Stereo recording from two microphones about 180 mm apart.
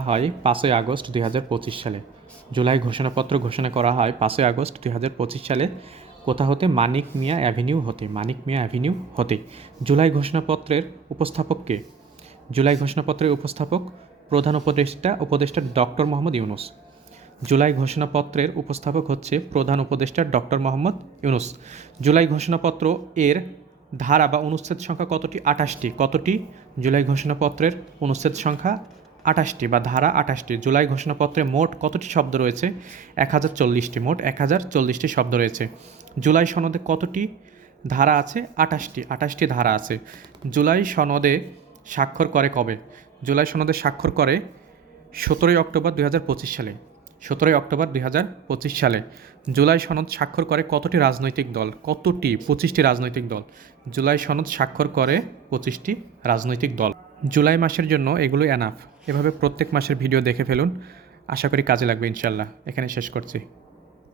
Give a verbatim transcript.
হয় পাঁচই আগস্ট দুই হাজার পঁচিশ সালে। জুলাই ঘোষণাপত্র ঘোষণা করা হয় পাঁচই আগস্ট দুই হাজার পঁচিশ সালে কোথা হতে? মানিক মিয়া অ্যাভিনিউ হতে। মানিক মিয়া অ্যাভিনিউ হতে। জুলাই ঘোষণাপত্রের উপস্থাপক কে? জুলাই ঘোষণাপত্রের উপস্থাপক প্রধান উপদেষ্টা উপদেষ্টা ডক্টর মোহাম্মদ ইউনুস। জুলাই ঘোষণাপত্রের উপস্থাপক হচ্ছে প্রধান উপদেষ্টা ডক্টর মোহাম্মদ ইউনুস। জুলাই ঘোষণাপত্র এর ধারা বা অনুচ্ছেদ সংখ্যা কতটি? আটাশটি। কতটি? জুলাই ঘোষণাপত্রের অনুচ্ছেদ সংখ্যা আটাশটি বা ধারা আটাশটি। জুলাই ঘোষণাপত্রে মোট কতটি শব্দ রয়েছে? এক হাজার চল্লিশটি। মোট এক হাজার চল্লিশটি শব্দ রয়েছে। জুলাই সনদে কতটি ধারা আছে? আটাশটি। আটাশটি ধারা আছে। জুলাই সনদে স্বাক্ষর করে কবে? জুলাই সনদে স্বাক্ষর করে সতেরোই অক্টোবর দুই হাজার পঁচিশ সালে। সতেরোই অক্টোবর দুই হাজার পঁচিশ সালে জুলাই সনদ স্বাক্ষর করে কতটি রাজনৈতিক দল? কতটি? পঁচিশটি রাজনৈতিক দল। জুলাই সনদ স্বাক্ষর করে পঁচিশটি রাজনৈতিক দল। জুলাই মাসের জন্য এগুলো এনাফ। এভাবে প্রত্যেক মাসের ভিডিও দেখে ফেলুন, আশা করি কাজে লাগবে ইনশাল্লাহ। এখানে শেষ করছি।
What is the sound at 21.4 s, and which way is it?
A man's voice, 40° right (ahead or behind).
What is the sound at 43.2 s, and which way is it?
Speech, 50° right (ahead or behind).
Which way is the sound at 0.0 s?
35° right (ahead or behind).